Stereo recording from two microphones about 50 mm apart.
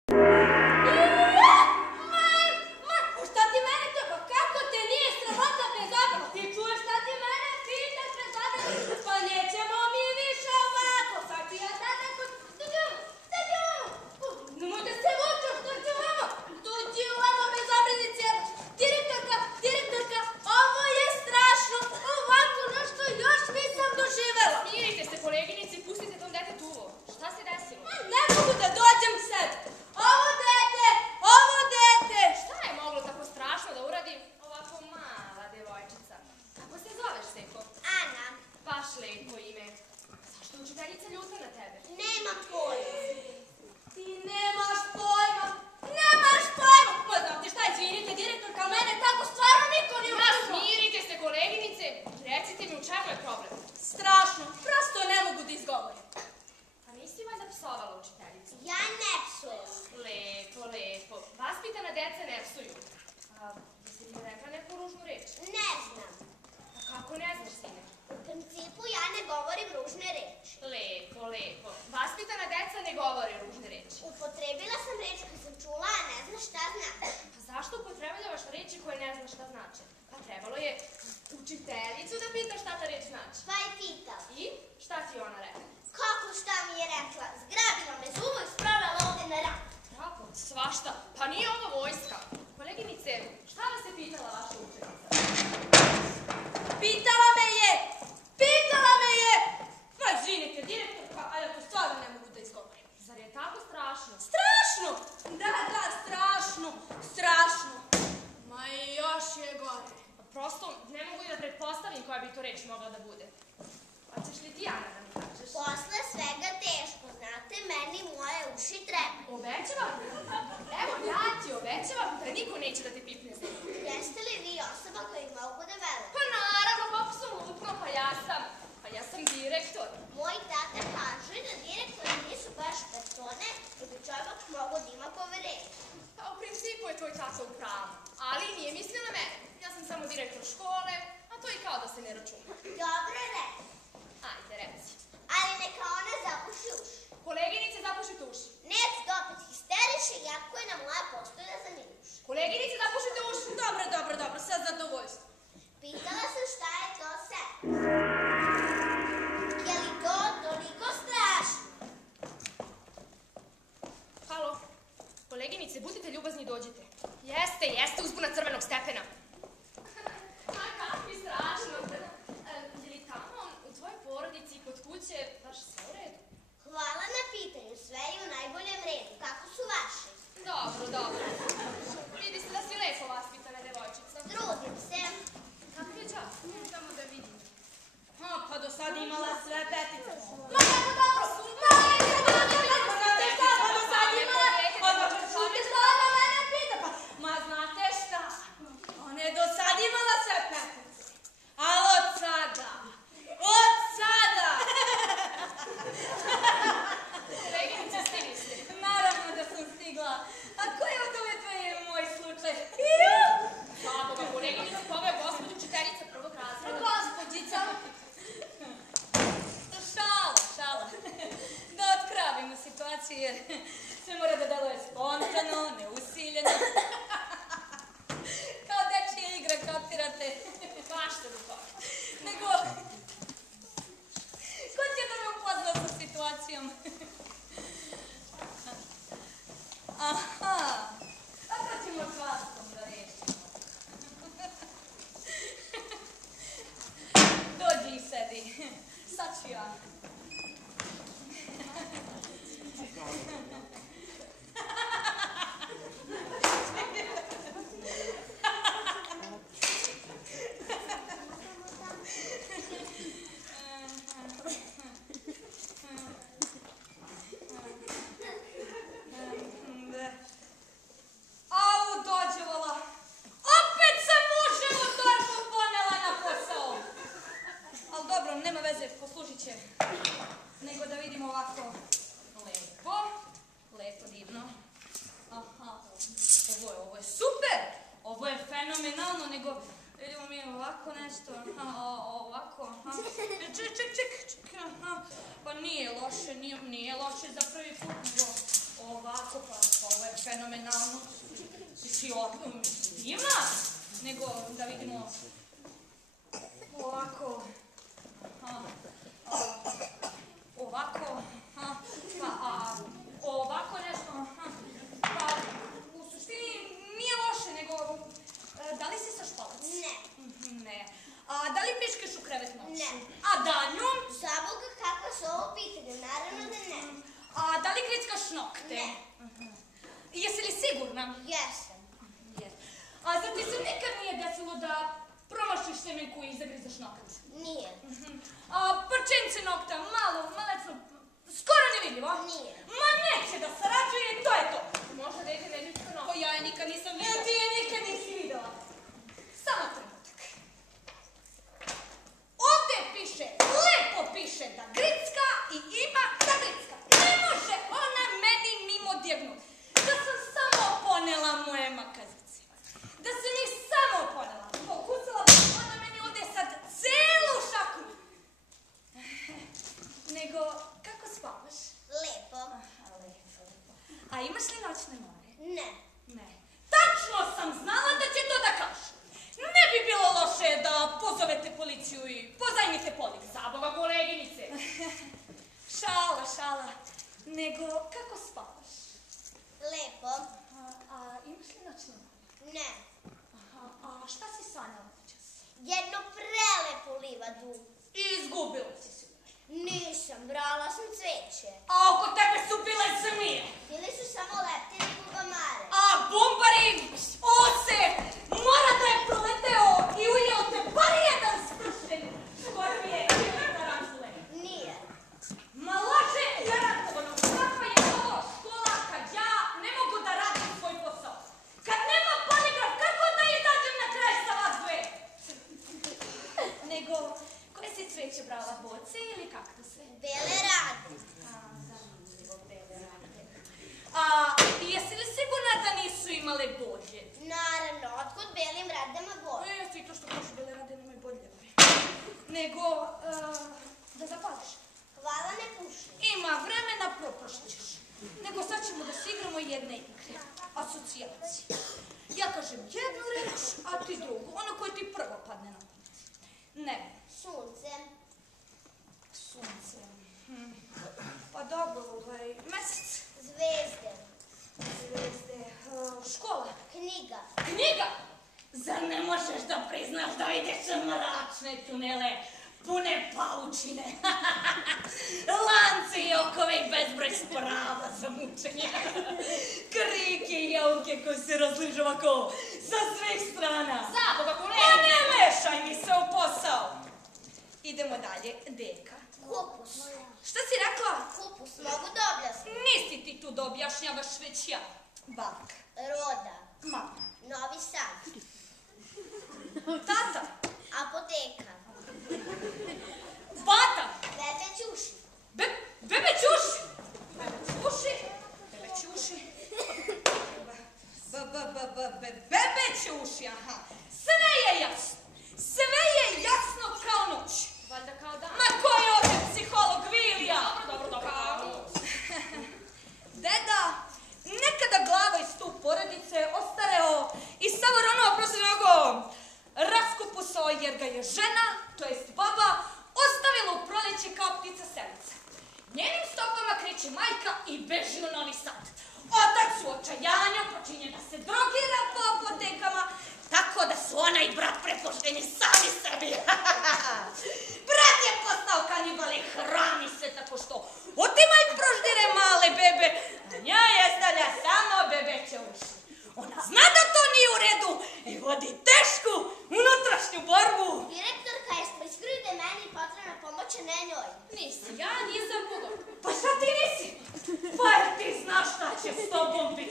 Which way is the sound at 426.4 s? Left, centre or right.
Right.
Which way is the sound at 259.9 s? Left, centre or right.
Centre.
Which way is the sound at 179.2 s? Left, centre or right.
Centre.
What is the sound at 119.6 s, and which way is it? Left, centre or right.
A woman's voice, centre.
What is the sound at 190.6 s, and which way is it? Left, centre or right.
Thump, centre.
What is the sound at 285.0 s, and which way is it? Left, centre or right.
Rattle, centre.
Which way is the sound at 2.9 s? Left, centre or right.
Centre.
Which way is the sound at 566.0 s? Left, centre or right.
Centre.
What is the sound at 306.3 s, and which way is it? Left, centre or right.
Cough, left.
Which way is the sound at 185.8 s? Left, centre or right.
Centre.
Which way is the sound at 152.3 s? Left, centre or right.
Centre.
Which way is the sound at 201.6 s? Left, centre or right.
Centre.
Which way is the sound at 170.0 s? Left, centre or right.
Centre.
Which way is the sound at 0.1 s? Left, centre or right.
Centre.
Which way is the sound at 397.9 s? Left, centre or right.
Centre.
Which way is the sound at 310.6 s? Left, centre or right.
Centre.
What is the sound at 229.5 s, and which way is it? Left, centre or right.
Music, centre.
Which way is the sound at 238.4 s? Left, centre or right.
Centre.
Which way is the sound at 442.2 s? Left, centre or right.
Centre.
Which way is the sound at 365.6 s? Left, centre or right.
Centre.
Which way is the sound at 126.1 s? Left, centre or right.
Centre.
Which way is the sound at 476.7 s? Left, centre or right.
Centre.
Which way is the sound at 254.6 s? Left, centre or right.
Centre.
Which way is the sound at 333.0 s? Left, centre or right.
Centre.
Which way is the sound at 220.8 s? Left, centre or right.
Centre.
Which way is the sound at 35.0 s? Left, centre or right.
Centre.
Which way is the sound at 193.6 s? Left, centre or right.
Centre.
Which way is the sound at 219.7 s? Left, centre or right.
Left.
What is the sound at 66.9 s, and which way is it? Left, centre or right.
Clip-clop, centre.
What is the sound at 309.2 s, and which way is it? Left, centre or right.
Cough, left.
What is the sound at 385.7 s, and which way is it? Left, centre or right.
A woman's voice, centre.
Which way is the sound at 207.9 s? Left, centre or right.
Centre.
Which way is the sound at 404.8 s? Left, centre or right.
Centre.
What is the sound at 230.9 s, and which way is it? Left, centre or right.
Clip-clop, centre.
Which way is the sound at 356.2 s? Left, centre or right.
Centre.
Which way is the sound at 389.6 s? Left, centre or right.
Centre.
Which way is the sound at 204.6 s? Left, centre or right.
Centre.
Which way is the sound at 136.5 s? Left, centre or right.
Centre.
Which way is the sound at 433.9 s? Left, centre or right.
Centre.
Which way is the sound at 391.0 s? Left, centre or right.
Centre.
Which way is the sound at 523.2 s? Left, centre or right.
Centre.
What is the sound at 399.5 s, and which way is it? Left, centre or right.
A child's voice, centre.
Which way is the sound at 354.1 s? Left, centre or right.
Centre.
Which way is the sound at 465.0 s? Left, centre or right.
Centre.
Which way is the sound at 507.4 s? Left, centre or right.
Centre.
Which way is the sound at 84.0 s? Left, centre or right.
Centre.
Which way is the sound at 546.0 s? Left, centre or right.
Centre.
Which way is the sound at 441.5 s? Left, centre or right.
Centre.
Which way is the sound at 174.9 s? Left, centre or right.
Centre.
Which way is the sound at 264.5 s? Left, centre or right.
Right.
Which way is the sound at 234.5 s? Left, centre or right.
Centre.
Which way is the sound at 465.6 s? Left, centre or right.
Right.